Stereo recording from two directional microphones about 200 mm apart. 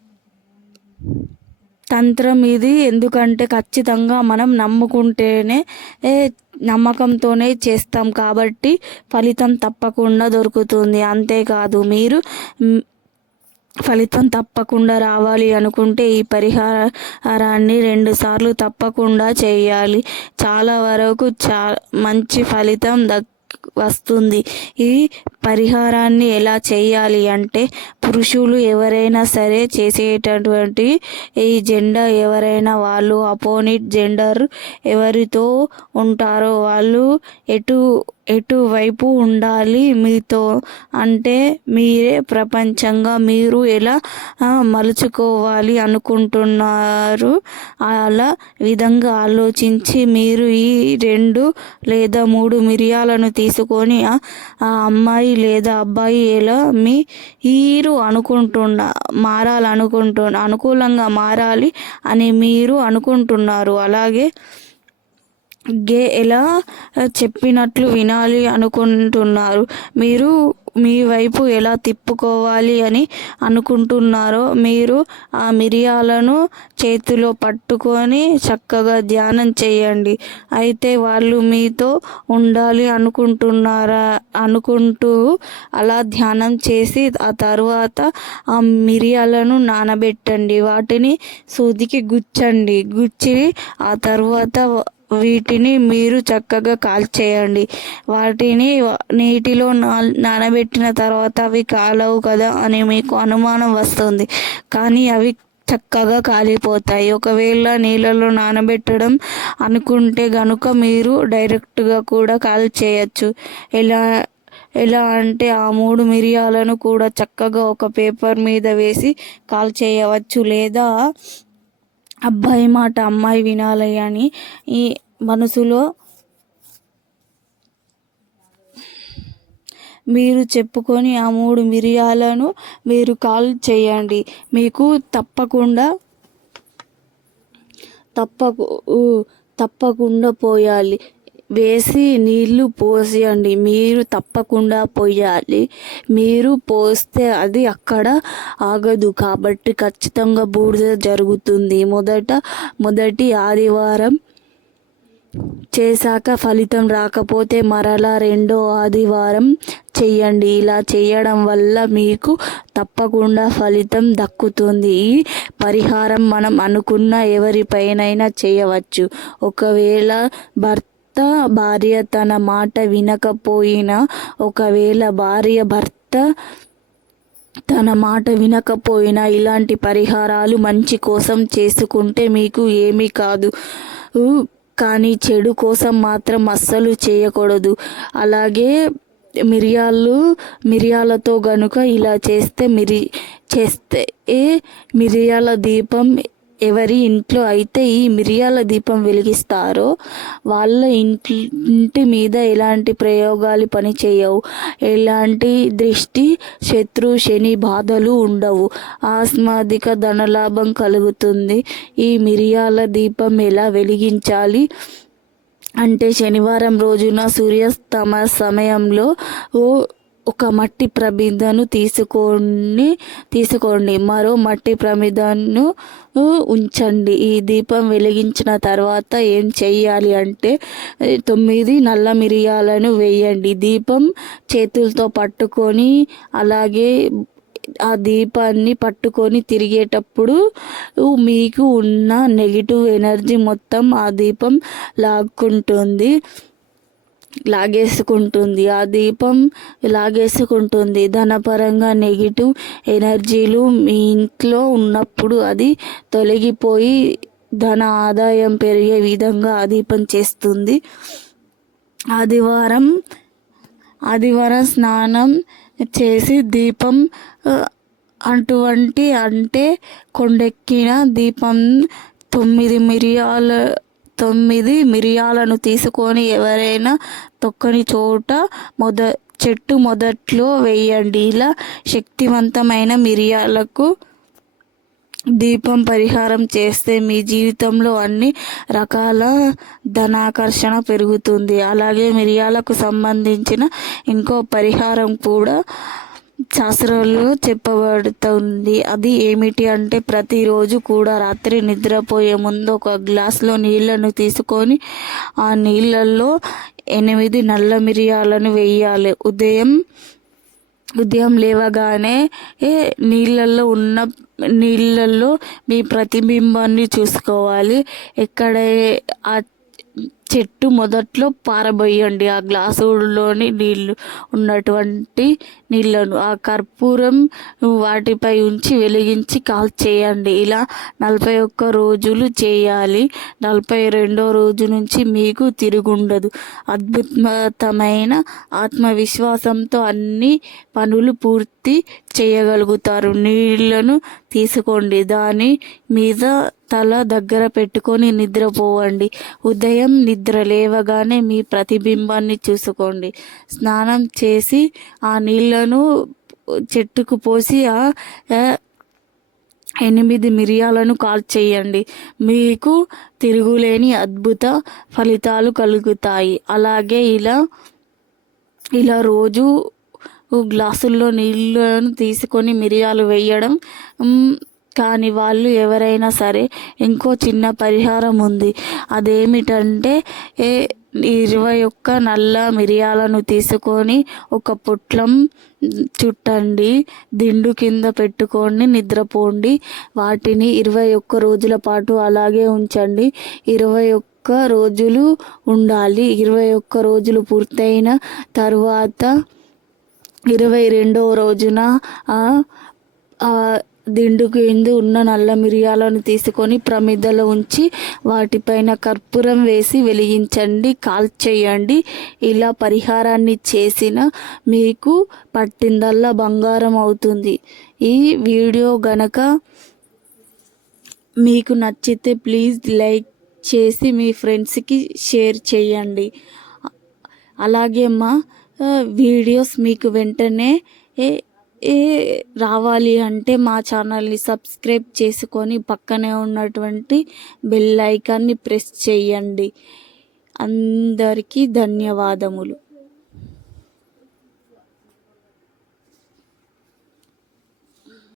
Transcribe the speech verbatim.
తంత్రం ఇది. ఎందుకంటే ఖచ్చితంగా మనం నమ్ముకుంటేనే నమ్మకంతోనే చేస్తాం కాబట్టి ఫలితం తప్పకుండా దొరుకుతుంది. అంతేకాదు, మీరు ఫలితం తప్పకుండా రావాలి అనుకుంటే ఈ పరిహారాన్ని రెండు సార్లు తప్పకుండా చేయాలి. చాలా వరకు చా మంచి ఫలితం దక్ వస్తుంది. ఈ పరిహారాన్ని ఎలా చేయాలి అంటే, పురుషులు ఎవరైనా సరే చేసేటటువంటి ఈ జెండర్ ఎవరైనా వాళ్ళు అపోజిట్ జెండర్ ఎవరితో ఉంటారో వాళ్ళు ఎటు ఎటువైపు ఉండాలి మీతో అంటే మీరే ప్రపంచంగా మీరు ఎలా మలుచుకోవాలి అనుకుంటున్నారు అలా విధంగా ఆలోచించి మీరు ఈ రెండు లేదా మూడు మిరియాలను తీసుకొని ఆ అమ్మాయి లేదా అబ్బాయి ఎలా మీ మీరు అనుకుంటున్న మారాలనుకుంటున్న అనుకూలంగా మారాలి అని మీరు అనుకుంటున్నారు. అలాగే గే ఎలా చెప్పినట్లు వినాలి అనుకుంటున్నారు. మీరు మీ వైపు ఎలా తిప్పుకోవాలి అని అనుకుంటున్నారో మీరు ఆ మిరియాలను చేతిలో పట్టుకొని చక్కగా ధ్యానం చేయండి. అయితే వాళ్ళు మీతో ఉండాలి అనుకుంటున్నారా అనుకుంటూ అలా ధ్యానం చేసి ఆ తర్వాత ఆ మిరియాలను నానబెట్టండి. వాటిని సూదికి గుచ్చండి. గుచ్చి ఆ తర్వాత వీటిని మీరు చక్కగా కాల్చేయండి. వాటిని నీటిలో నా నానబెట్టిన తర్వాత అవి కాలవు కదా అని మీకు అనుమానం వస్తుంది, కానీ అవి చక్కగా కాలిపోతాయి. ఒకవేళ నీళ్ళలో నానబెట్టడం అనుకుంటే గనుక మీరు డైరెక్ట్గా కూడా కాల్చేయచ్చు. ఎలా ఎలా అంటే ఆ మూడు మిరియాలను కూడా చక్కగా ఒక పేపర్ మీద వేసి కాల్చేయవచ్చు. లేదా అబ్బాయి మాట అమ్మాయి వినాలి అని ఈ మనసులో మీరు చెప్పుకొని ఆ మూడు మిరియాలను మీరు కాల్ చేయండి. మీకు తప్పకుండా తప్పకు తప్పకుండా పోయాలి వేసి నీళ్ళు పోసేయండి. మీరు తప్పకుండా పోయాలి. మీరు పోస్తే అది అక్కడ ఆగదు కాబట్టి ఖచ్చితంగా బూడిద జరుగుతుంది. మొదట మొదటి ఆదివారం చేశాక ఫలితం రాకపోతే మరలా రెండో ఆదివారం చెయ్యండి. ఇలా చేయడం వల్ల మీకు తప్పకుండా ఫలితం దక్కుతుంది. ఈ పరిహారం మనం అనుకున్న ఎవరిపైనైనా చేయవచ్చు. ఒకవేళ భర్త భార్య తన మాట వినకపోయినా ఒకవేళ భార్య భర్త తన మాట వినకపోయినా ఇలాంటి పరిహారాలు మంచి కోసం చేసుకుంటే మీకు ఏమీ కాదు, కానీ చెడు కోసం మాత్రం అస్సలు చేయకూడదు. అలాగే మిరియాలు మిరియాలతో గనుక ఇలా చేస్తే మిరి చేస్తే మిరియాల దీపం ఎవరి ఇంట్లో అయితే ఈ మిరియాల దీపం వెలిగిస్తారో వాళ్ళ ఇంటి ఇంటి మీద ఎలాంటి ప్రయోగాలు పని చేయవు, ఎలాంటి దృష్టి శత్రు శని బాధలు ఉండవు, ఆస్మాదిక ధనలాభం కలుగుతుంది. ఈ మిరియాల దీపం ఎలా వెలిగించాలి అంటే శనివారం రోజున సూర్యాస్తమ సమయంలో ఓ ఒక మట్టి ప్రమిదను తీసుకొని తీసుకోండి మరో మట్టి ప్రమిదను ఉంచండి. ఈ దీపం వెలిగించిన తర్వాత ఏం చెయ్యాలి అంటే తొమ్మిది నల్ల మిరియాలను వేయండి. దీపం చేతులతో పట్టుకొని అలాగే ఆ దీపాన్ని పట్టుకొని తిరిగేటప్పుడు మీకు ఉన్న నెగిటివ్ ఎనర్జీ మొత్తం ఆ దీపం లాక్కుంటుంది లాగేసుకుంటుంది ఆ దీపం లాగేసుకుంటుంది ధనపరంగా నెగిటివ్ ఎనర్జీలు మీ ఇంట్లో ఉన్నప్పుడు అది తొలగిపోయి ధన ఆదాయం పెరిగే విధంగా ఆ దీపం చేస్తుంది. ఆదివారం ఆదివారం స్నానం చేసి దీపం అటువంటి అంటే కొండెక్కిన దీపం తొమ్మిది మిరియాల తొమ్మిది మిరియాలను తీసుకొని ఎవరైనా తొక్కని చోట మొద చెట్టు మొదట్లో వేయండి. ఇలా శక్తివంతమైన మిరియాలకు దీపం పరిహారం చేస్తే మీ జీవితంలో అన్ని రకాల ధనాకర్షణ పెరుగుతుంది. అలాగే మిరియాలకు సంబంధించిన ఇంకో పరిహారం కూడా శాస్త్రాల్లో చెప్పబడుతుంది. అది ఏమిటి అంటే ప్రతిరోజు కూడా రాత్రి నిద్రపోయే ముందు ఒక గ్లాసులో నీళ్ళను తీసుకొని ఆ నీళ్ళల్లో ఎనిమిది నల్ల మిరియాలను వేయాలి. ఉదయం ఉదయం లేవగానే నీళ్ళల్లో ఉన్న నీళ్ళల్లో మీ ప్రతిబింబాన్ని చూసుకోవాలి. ఎక్కడ ఆ చెట్టు మొదట్లో పారబోయండి ఆ గ్లాసులోని నీళ్ళు ఉన్నటువంటి నీళ్ళను ఆ కర్పూరం వాటిపై ఉంచి వెలిగించి కాల్చేయండి. ఇలా నలభై ఒక్క రోజులు చేయాలి. నలభై రెండో రోజు నుంచి మీకు తిరుగుండదు. అద్భుతమైన ఆత్మవిశ్వాసంతో అన్ని పనులు పూర్తి చేయగలుగుతారు. నీళ్ళను తీసుకోండి, దాని మీద తల దగ్గర పెట్టుకొని నిద్రపోవండి. ఉదయం నిద్ర లేవగానే మీ ప్రతిబింబాన్ని చూసుకోండి. స్నానం చేసి ఆ నీళ్ళను చెట్టుకు పోసి ఆ ఎనిమిది మిరియాలను కాల్చేయండి. మీకు తిరుగులేని అద్భుత ఫలితాలు కలుగుతాయి. అలాగే ఇలా ఇలా రోజు గ్లాసుల్లో నీళ్ళను తీసుకొని మిరియాలు వేయడం కాని వాళ్ళు ఎవరైనా సరే ఇంకో చిన్న పరిహారం ఉంది. అదేమిటంటే ఏ ఇరవై ఒక్క నల్ల మిరియాలను తీసుకొని ఒక పొట్లం చుట్టండి, దిండు కింద పెట్టుకొని నిద్రపోండి. వాటిని ఇరవై ఒక్క రోజుల పాటు అలాగే ఉంచండి. ఇరవై ఒక్క రోజులు ఉండాలి. ఇరవై ఒక్క రోజులు పూర్తయిన తరువాత ఇరవై రెండవ రోజున దిండు కింద ఉన్న నల్ల మిరియాలను తీసుకొని ప్రమిదలో ఉంచి వాటిపైన కర్పూరం వేసి వెలిగించండి, కాల్చేయండి. ఇలా పరిహారాన్ని చేసిన మీకు పట్టిందల్లా బంగారం అవుతుంది. ఈ వీడియో గనక మీకు నచ్చితే ప్లీజ్ లైక్ చేసి మీ ఫ్రెండ్స్కి షేర్ చేయండి. అలాగే మా వీడియోస్ మీకు వెంటనే ఏ ఏ రావాలి అంటే మా ఛానల్ని సబ్స్క్రైబ్ చేసుకొని పక్కనే ఉన్నటువంటి బెల్ ఐకాన్ని ప్రెస్ చేయండి. అందరికీ ధన్యవాదములు.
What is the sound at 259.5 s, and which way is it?
A woman's voice, 50° right (ahead or behind).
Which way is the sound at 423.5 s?
30° right (ahead or behind).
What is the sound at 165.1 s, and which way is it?
Speech, 50° right (ahead or behind).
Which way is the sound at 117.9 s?
45° right (ahead or behind).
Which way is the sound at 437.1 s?
30° right (ahead or behind).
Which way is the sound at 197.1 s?
45° right (ahead or behind).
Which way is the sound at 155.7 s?
50° right (ahead or behind).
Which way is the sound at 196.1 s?
45° right (ahead or behind).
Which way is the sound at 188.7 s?
45° right (ahead or behind).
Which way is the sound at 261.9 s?
45° right (ahead or behind).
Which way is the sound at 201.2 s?
45° right (ahead or behind).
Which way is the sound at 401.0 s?
40° right (ahead or behind).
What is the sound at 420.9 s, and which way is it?
Speech, 30° right (ahead or behind).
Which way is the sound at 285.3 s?
45° right (ahead or behind).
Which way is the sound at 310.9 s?
40° right (ahead or behind).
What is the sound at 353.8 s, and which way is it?
Speech, 40° right (ahead or behind).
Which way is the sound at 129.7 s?
35° right (ahead or behind).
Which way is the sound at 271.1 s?
40° right (ahead or behind).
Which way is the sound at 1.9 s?
40° right (ahead or behind).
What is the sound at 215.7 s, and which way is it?
Speech, 50° right (ahead or behind).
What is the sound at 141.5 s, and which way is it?
Speech, 45° right (ahead or behind).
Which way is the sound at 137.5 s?
30° right (ahead or behind).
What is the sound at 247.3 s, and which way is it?
Speech, 45° right (ahead or behind).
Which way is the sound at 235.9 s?
45° right (ahead or behind).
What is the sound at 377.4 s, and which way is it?
Speech, 45° right (ahead or behind).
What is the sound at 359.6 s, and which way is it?
A woman's voice, 45° right (ahead or behind).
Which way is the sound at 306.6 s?
50° right (ahead or behind).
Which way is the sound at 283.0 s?
45° right (ahead or behind).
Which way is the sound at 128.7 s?
35° right (ahead or behind).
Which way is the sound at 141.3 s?
45° right (ahead or behind).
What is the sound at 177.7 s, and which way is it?
Speech, 45° right (ahead or behind).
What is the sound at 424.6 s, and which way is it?
A woman's voice, 30° right (ahead or behind).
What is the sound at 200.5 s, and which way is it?
Speech, 40° right (ahead or behind).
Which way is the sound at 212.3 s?
45° right (ahead or behind).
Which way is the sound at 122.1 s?
40° right (ahead or behind).